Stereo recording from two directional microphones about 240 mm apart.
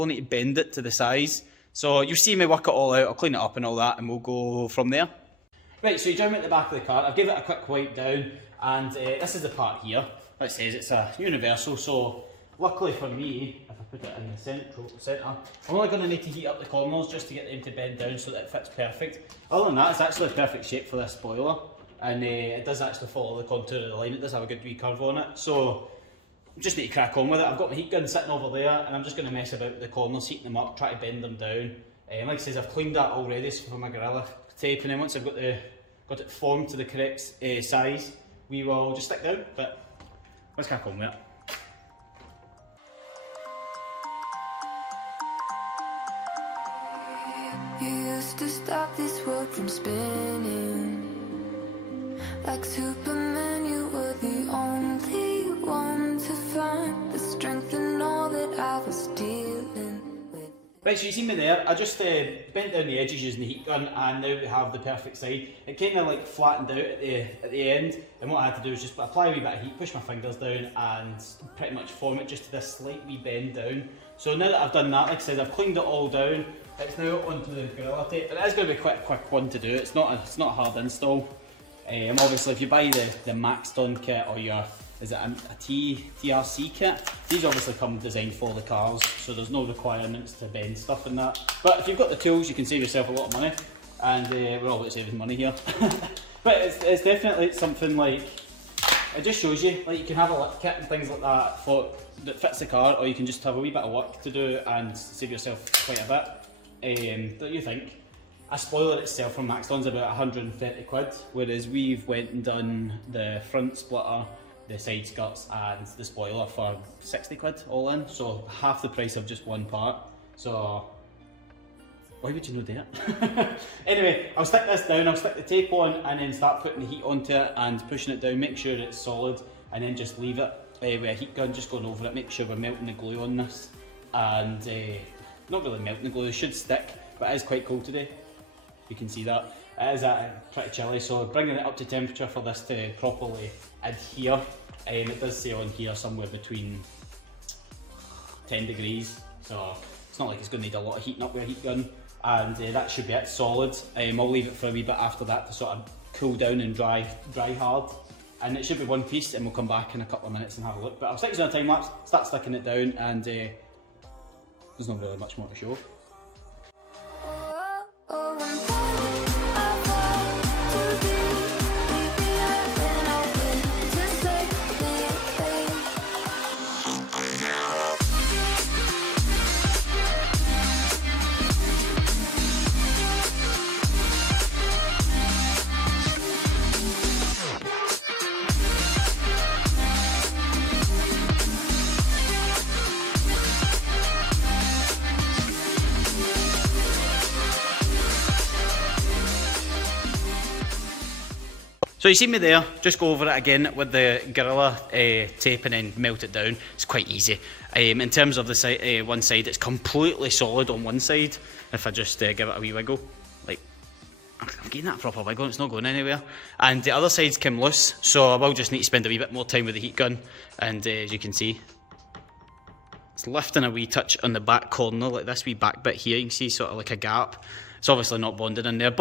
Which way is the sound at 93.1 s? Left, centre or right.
Centre.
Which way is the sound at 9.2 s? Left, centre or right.
Right.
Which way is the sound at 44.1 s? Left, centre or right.
Centre.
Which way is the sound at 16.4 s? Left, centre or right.
Right.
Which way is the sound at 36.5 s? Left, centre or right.
Right.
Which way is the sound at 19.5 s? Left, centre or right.
Right.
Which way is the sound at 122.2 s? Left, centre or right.
Right.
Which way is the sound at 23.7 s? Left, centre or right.
Right.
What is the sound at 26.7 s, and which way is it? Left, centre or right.
Speech, right.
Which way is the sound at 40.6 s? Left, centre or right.
Right.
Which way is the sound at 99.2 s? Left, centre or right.
Right.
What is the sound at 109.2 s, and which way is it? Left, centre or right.
Speech, right.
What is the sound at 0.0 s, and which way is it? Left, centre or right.
Speech, centre.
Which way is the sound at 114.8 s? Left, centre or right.
Right.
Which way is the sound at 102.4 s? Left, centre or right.
Right.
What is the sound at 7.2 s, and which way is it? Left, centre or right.
A man's voice, right.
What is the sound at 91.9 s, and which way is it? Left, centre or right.
Speech, right.